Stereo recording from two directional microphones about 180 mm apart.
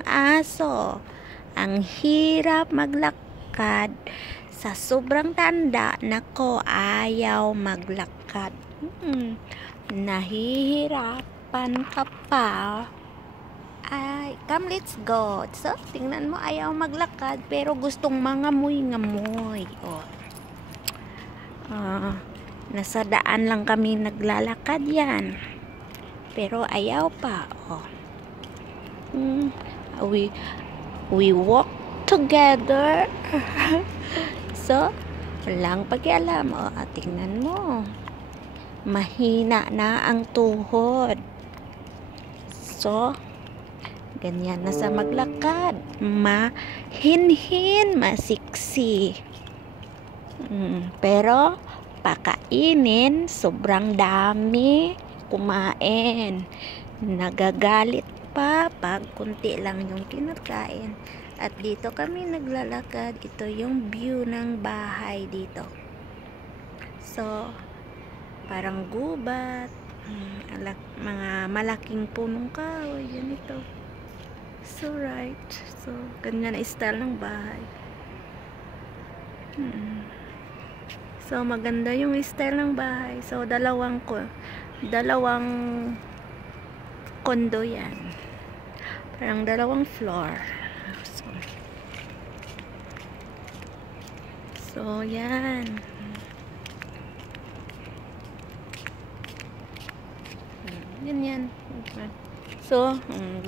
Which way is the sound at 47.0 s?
60° right (ahead or behind).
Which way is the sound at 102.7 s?
10° left (ahead or behind).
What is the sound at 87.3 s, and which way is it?
Speech, 10° left (ahead or behind).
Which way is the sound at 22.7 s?
5° left (ahead or behind).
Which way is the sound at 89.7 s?
40° right (ahead or behind).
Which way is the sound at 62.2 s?
5° right (ahead or behind).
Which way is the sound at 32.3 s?
5° right (ahead or behind).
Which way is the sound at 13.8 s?
Centre (ahead or behind).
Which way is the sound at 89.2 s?
15° right (ahead or behind).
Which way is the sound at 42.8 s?
5° right (ahead or behind).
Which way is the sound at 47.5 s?
20° right (ahead or behind).